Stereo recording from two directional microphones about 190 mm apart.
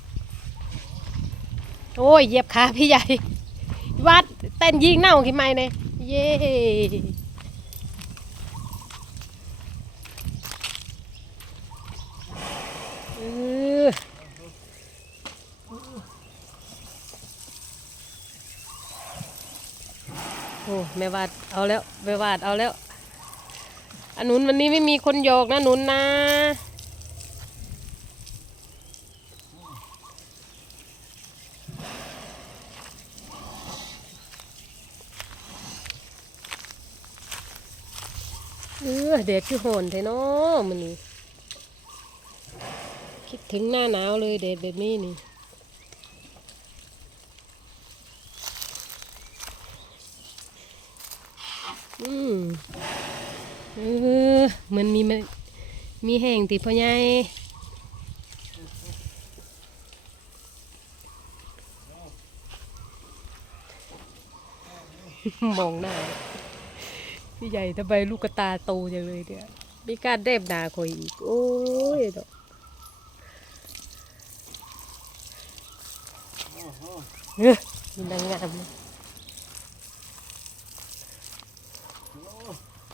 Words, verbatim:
โอ้ยเหยียบขาพี่ใหญ่วัดเต้นยิงเน่าขึ้นมาเลยเย่โอ้แม่วาดเอาแล้วแม่วาดเอาแล้วอันนุนวันนี้ไม่มีคนโยกนะนุนนะเออเด็ดคือโหนเทน้อมันนี่คิดถึงหน้าหนาวเลยเด็ดแบบนี้นี่อืมเออมันมีมันมีแห้งติพ่อใหญ่มองหน้าพี่ใหญ่ทำไมลูกตาโตจังเลยเนี่ยมีการเด็บหนาคอยอีกโอ้ยดอกเฮ้ยมันดังงาม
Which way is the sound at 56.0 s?
50° right (ahead or behind).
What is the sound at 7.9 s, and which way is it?
Horse, 5° left (ahead or behind).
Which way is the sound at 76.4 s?
30° right (ahead or behind).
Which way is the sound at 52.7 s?
5° left (ahead or behind).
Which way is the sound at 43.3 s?
30° right (ahead or behind).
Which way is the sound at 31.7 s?
5° left (ahead or behind).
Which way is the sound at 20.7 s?
5° left (ahead or behind).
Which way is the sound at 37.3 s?
5° right (ahead or behind).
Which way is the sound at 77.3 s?
10° left (ahead or behind).